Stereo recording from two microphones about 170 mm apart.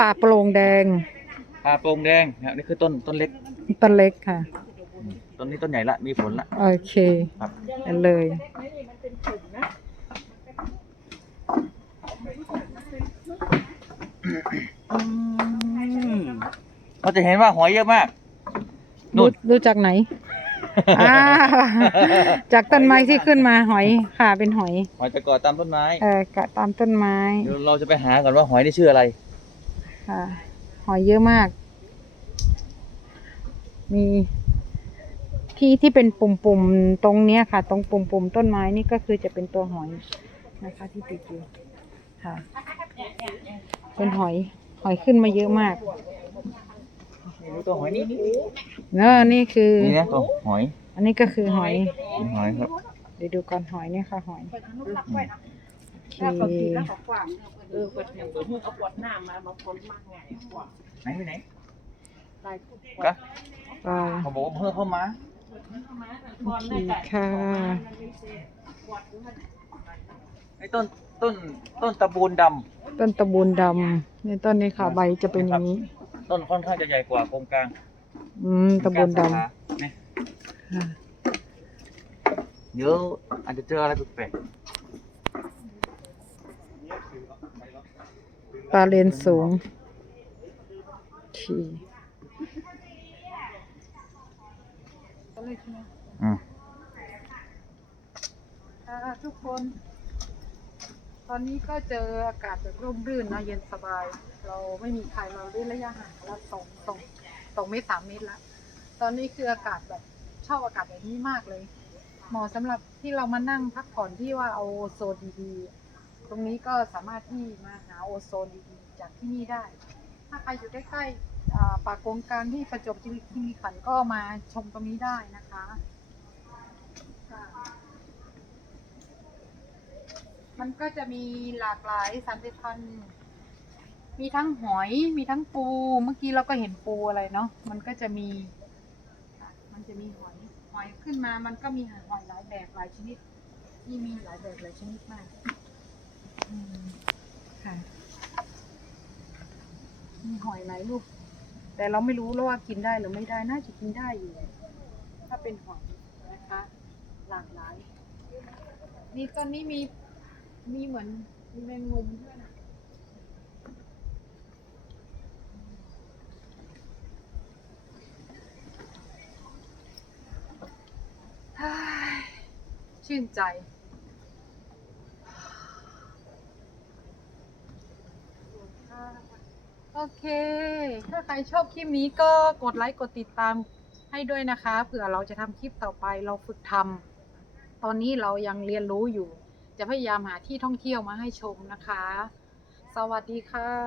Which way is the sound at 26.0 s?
15° right (ahead or behind).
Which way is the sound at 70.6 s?
5° right (ahead or behind).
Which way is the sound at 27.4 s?
90° left.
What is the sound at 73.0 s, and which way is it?
Speech, 5° right (ahead or behind).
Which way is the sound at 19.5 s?
35° right (ahead or behind).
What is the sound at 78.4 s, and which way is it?
Speech, 5° right (ahead or behind).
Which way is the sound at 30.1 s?
15° right (ahead or behind).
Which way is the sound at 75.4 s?
30° left (ahead or behind).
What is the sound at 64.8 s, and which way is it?
Speech, 5° right (ahead or behind).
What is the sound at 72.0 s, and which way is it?
Speech, 10° left (ahead or behind).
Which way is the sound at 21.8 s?
65° left (ahead or behind).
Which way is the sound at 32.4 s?
70° left (ahead or behind).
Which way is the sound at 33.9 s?
25° right (ahead or behind).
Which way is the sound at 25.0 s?
70° left (ahead or behind).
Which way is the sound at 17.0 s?
5° right (ahead or behind).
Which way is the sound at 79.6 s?
65° left (ahead or behind).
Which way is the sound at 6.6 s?
25° right (ahead or behind).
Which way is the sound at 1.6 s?
40° left (ahead or behind).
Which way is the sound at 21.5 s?
15° right (ahead or behind).